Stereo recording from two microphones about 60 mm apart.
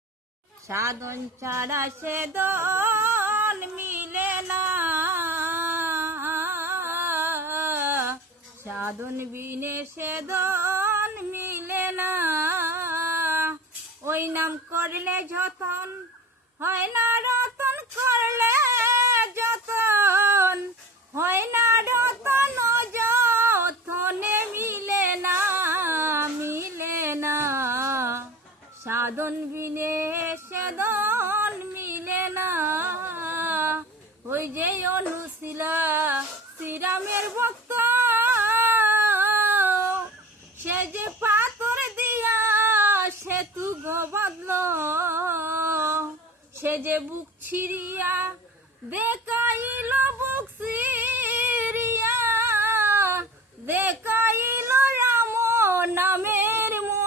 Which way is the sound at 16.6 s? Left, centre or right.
Right.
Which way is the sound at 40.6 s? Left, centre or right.
Right.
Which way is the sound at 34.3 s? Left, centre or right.
Right.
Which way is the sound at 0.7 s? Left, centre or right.
Right.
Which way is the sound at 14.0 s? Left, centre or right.
Right.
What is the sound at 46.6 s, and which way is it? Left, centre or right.
Speech, right.